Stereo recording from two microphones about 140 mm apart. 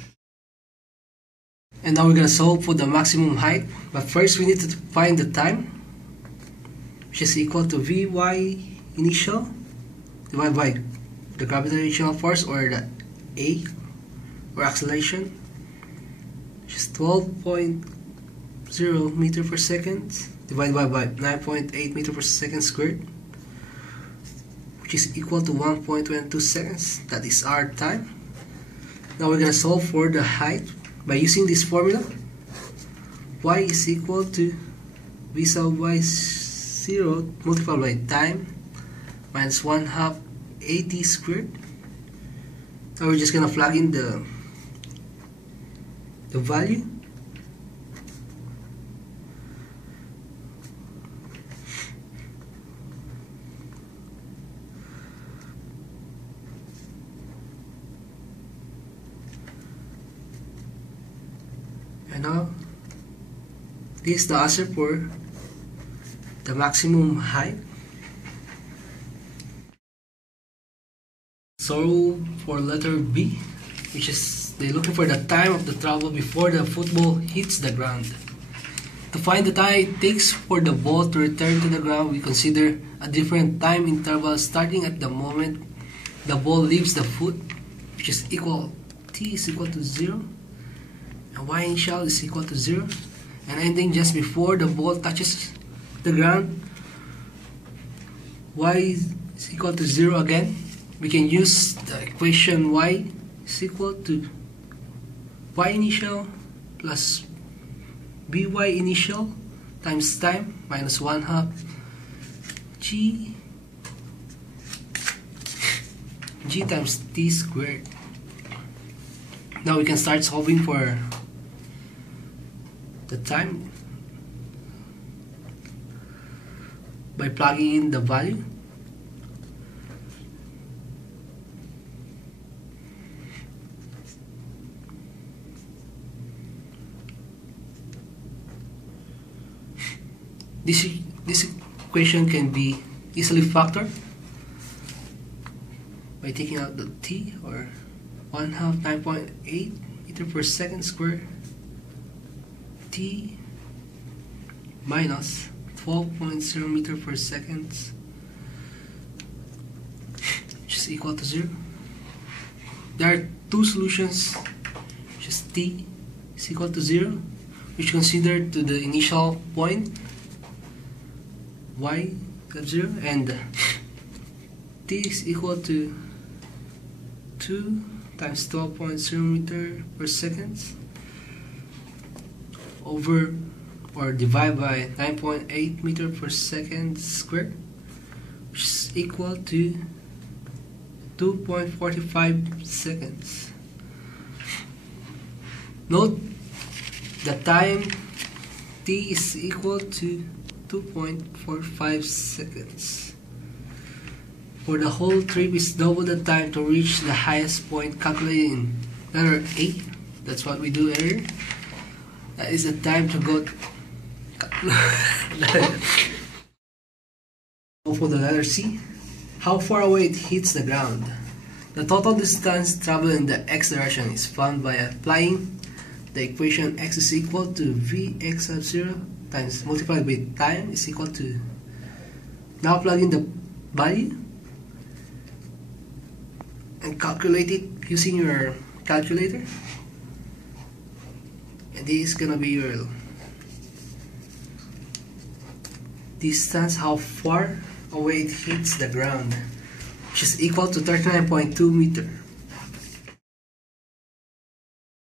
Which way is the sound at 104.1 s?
90° left.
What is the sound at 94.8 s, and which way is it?
Speech, 90° left.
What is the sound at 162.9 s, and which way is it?
Speech, 85° left.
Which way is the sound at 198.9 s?
75° left (ahead or behind).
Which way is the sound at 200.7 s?
15° left (ahead or behind).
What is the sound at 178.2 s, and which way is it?
Speech, 75° left (ahead or behind).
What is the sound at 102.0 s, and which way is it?
Speech, 90° left.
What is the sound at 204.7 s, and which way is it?
Speech, 75° left (ahead or behind).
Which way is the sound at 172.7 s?
75° left (ahead or behind).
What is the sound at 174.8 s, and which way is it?
Speech, 75° left (ahead or behind).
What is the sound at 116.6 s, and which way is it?
Speech, 85° left.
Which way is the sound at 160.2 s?
90° left.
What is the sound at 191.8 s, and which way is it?
Speech, 75° left (ahead or behind).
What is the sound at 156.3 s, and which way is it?
A man's voice, 70° left (ahead or behind).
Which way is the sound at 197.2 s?
75° left (ahead or behind).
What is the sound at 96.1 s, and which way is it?
A man's voice, 70° left (ahead or behind).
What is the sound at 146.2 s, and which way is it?
Speech, 85° left.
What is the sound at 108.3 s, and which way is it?
A man's voice, 70° left (ahead or behind).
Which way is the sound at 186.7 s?
70° left (ahead or behind).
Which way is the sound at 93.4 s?
90° left.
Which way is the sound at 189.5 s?
75° left (ahead or behind).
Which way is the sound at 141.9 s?
75° left (ahead or behind).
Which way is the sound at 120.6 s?
80° left.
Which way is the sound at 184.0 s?
80° left.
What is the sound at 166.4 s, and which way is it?
Speech, 85° left.